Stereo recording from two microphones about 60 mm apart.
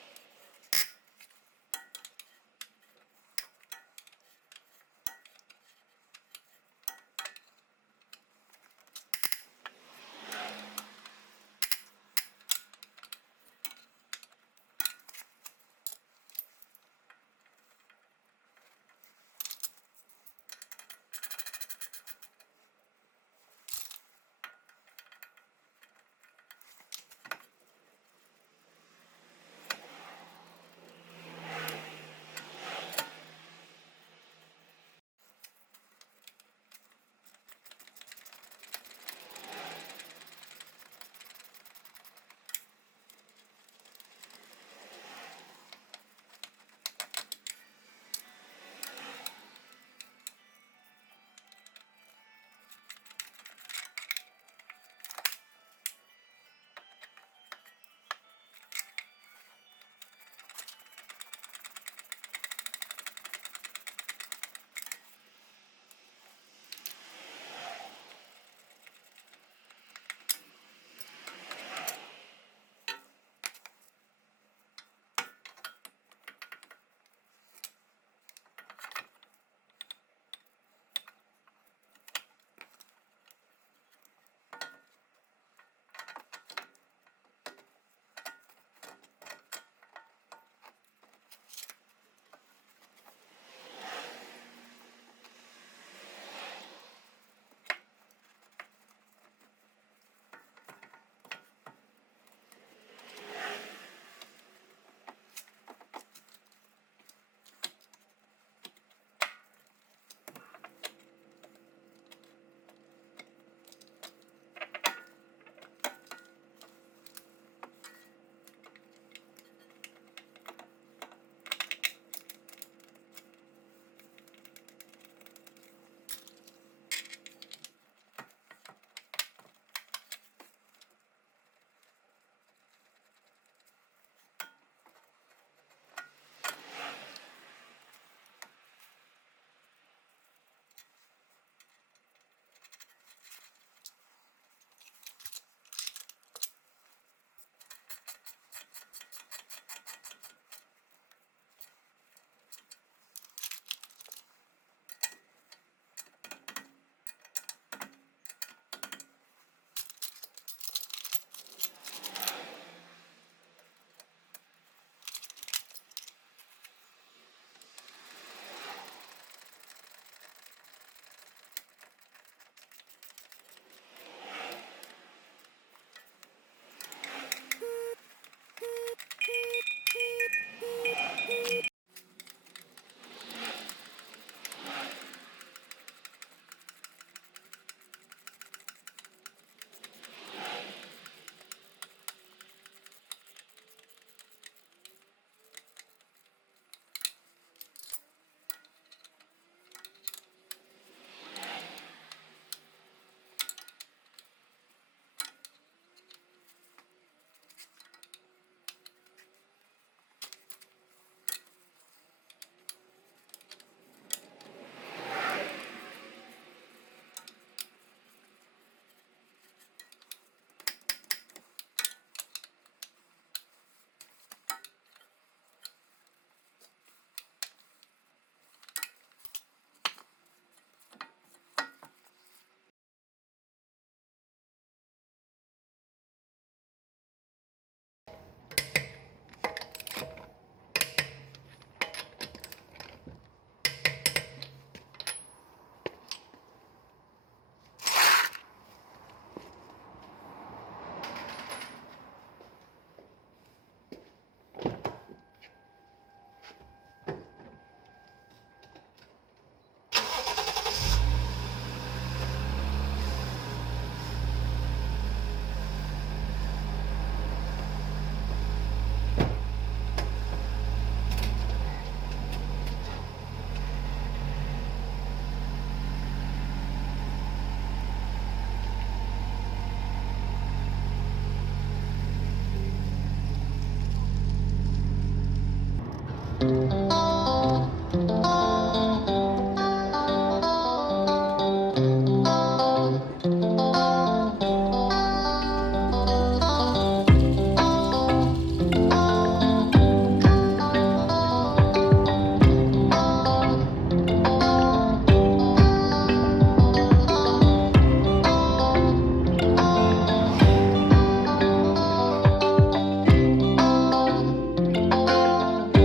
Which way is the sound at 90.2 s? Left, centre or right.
Centre.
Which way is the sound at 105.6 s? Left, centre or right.
Left.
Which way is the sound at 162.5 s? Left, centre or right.
Centre.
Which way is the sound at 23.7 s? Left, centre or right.
Left.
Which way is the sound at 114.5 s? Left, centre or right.
Left.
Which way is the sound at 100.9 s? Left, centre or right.
Centre.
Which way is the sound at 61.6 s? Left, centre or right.
Centre.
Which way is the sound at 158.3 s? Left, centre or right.
Centre.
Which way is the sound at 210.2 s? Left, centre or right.
Left.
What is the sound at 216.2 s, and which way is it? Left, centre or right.
Music, centre.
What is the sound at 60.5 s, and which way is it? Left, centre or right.
Sewing machine, left.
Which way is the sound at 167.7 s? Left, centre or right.
Centre.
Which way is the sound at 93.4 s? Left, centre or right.
Centre.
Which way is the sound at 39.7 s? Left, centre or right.
Centre.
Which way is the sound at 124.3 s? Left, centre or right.
Left.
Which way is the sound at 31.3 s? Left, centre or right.
Centre.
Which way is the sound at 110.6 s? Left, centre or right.
Centre.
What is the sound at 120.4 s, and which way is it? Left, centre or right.
Typing, centre.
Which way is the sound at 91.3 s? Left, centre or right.
Centre.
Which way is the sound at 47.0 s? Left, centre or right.
Centre.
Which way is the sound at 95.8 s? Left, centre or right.
Centre.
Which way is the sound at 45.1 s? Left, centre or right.
Centre.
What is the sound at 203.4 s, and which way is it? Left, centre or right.
Music, centre.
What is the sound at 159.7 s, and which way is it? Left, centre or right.
Coin, left.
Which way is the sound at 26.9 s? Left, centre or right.
Centre.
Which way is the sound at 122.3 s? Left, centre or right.
Left.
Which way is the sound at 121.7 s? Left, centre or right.
Left.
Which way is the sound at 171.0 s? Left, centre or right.
Centre.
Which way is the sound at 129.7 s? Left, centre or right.
Centre.